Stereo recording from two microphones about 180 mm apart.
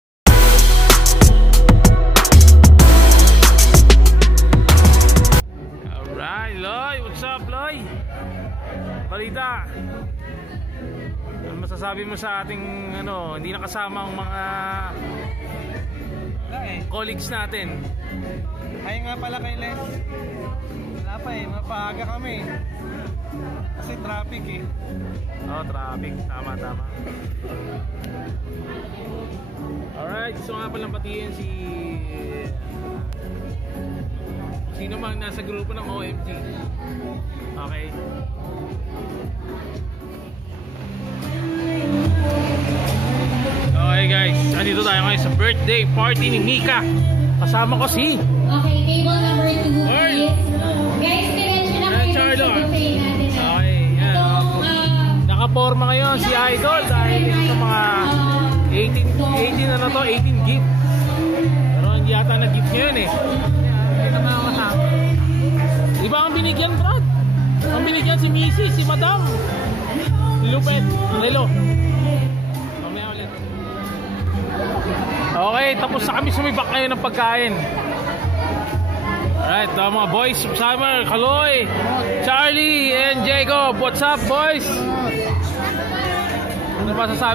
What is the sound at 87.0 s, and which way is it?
A man's voice, 10° right (ahead or behind).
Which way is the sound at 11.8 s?
10° right (ahead or behind).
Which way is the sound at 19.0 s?
35° right (ahead or behind).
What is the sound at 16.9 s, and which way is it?
Speech, 10° right (ahead or behind).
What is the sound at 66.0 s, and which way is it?
Music, 30° left (ahead or behind).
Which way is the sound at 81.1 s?
25° right (ahead or behind).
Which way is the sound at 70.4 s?
35° left (ahead or behind).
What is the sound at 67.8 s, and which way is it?
Speech, 30° left (ahead or behind).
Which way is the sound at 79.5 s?
70° right (ahead or behind).